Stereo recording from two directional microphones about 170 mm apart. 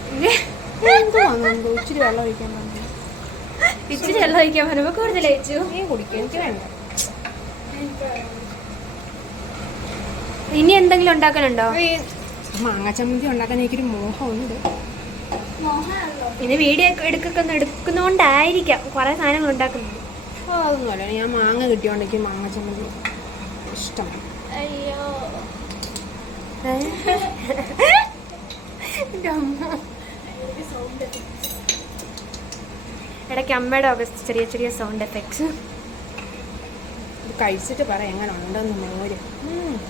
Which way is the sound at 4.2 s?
10° left (ahead or behind).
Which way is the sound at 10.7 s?
10° right (ahead or behind).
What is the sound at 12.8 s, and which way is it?
A woman's voice, 60° left (ahead or behind).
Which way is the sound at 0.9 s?
5° left (ahead or behind).